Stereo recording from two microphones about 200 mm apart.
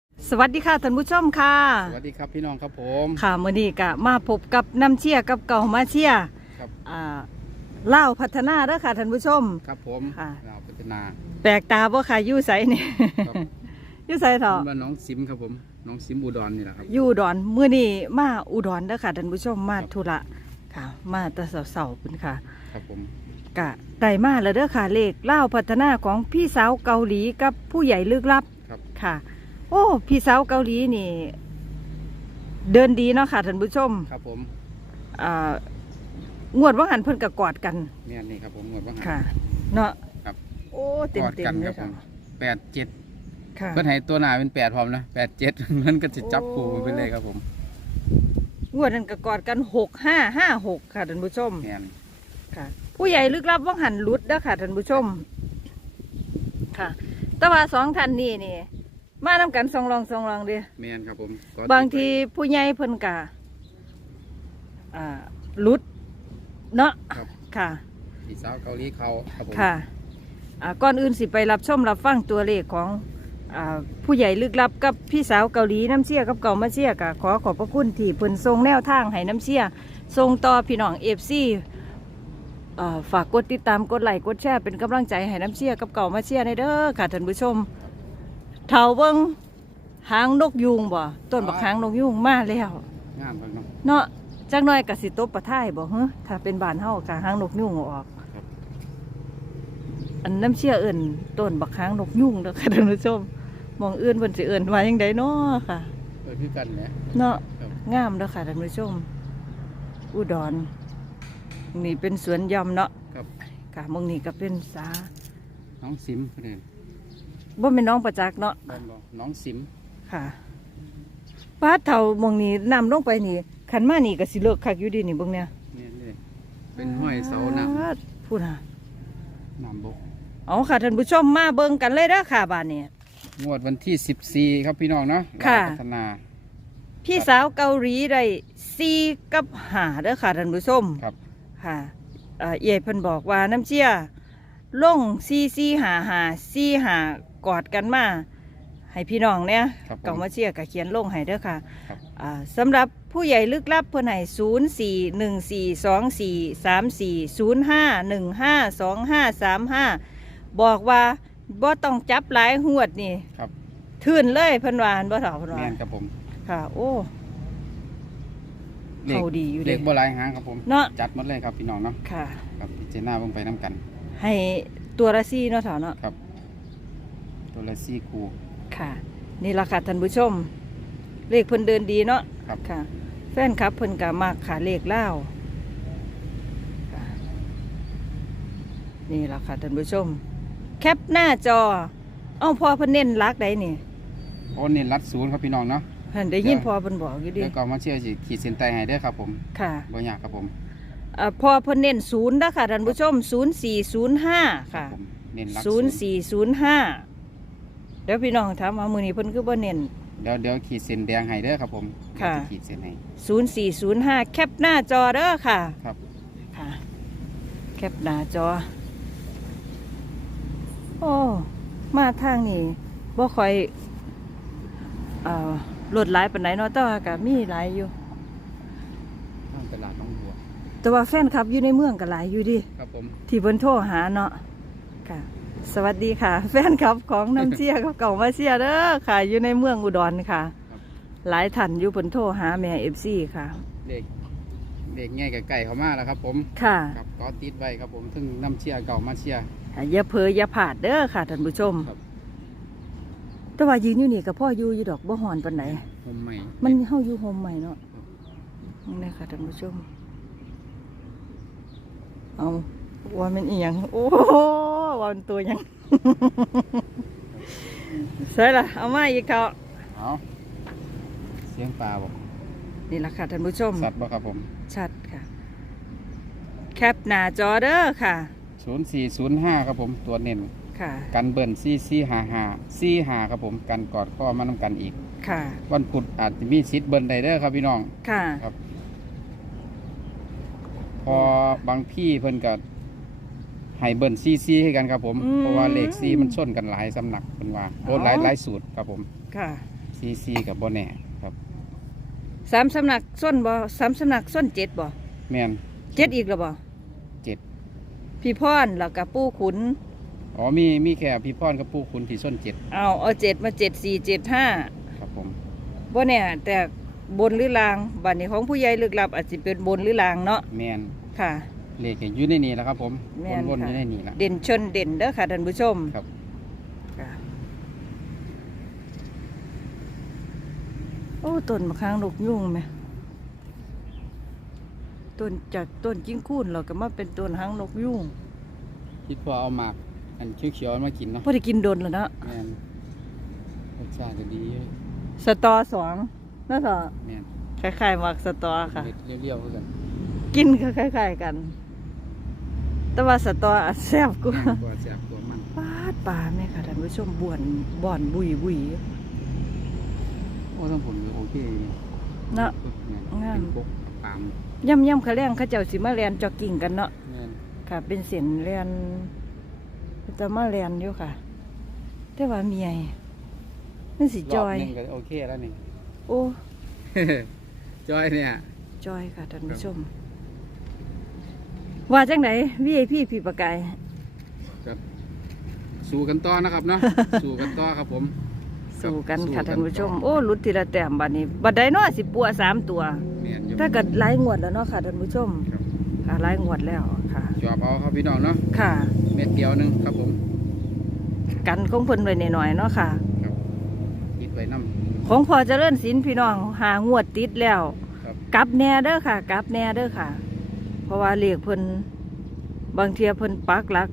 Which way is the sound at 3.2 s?
Centre (ahead or behind).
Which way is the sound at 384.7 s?
60° right (ahead or behind).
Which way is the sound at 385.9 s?
60° right (ahead or behind).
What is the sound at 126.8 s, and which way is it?
Cattle, 65° right (ahead or behind).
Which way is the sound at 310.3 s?
35° right (ahead or behind).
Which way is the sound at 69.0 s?
50° right (ahead or behind).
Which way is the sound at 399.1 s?
55° right (ahead or behind).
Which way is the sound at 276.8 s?
Centre (ahead or behind).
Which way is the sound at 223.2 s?
5° right (ahead or behind).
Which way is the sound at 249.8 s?
10° right (ahead or behind).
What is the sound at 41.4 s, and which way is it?
A man's voice, 60° right (ahead or behind).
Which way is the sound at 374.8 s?
35° right (ahead or behind).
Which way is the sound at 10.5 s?
45° right (ahead or behind).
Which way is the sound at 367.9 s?
10° left (ahead or behind).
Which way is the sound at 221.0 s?
10° right (ahead or behind).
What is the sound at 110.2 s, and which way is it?
Speech, 10° left (ahead or behind).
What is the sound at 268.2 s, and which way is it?
Speech, 10° right (ahead or behind).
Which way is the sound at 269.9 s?
25° right (ahead or behind).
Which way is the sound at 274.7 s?
Centre (ahead or behind).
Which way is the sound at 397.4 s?
60° right (ahead or behind).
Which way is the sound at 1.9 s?
40° right (ahead or behind).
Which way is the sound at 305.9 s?
Centre (ahead or behind).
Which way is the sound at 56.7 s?
Centre (ahead or behind).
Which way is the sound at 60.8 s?
60° right (ahead or behind).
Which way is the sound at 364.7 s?
Centre (ahead or behind).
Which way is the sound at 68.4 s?
50° right (ahead or behind).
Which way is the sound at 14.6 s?
55° right (ahead or behind).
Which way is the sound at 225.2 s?
10° right (ahead or behind).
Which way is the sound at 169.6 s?
45° right (ahead or behind).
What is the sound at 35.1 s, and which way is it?
Speech, 5° right (ahead or behind).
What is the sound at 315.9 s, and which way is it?
Speech, centre (ahead or behind).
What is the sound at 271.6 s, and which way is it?
Speech, 35° right (ahead or behind).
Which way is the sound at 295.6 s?
40° right (ahead or behind).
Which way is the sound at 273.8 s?
40° right (ahead or behind).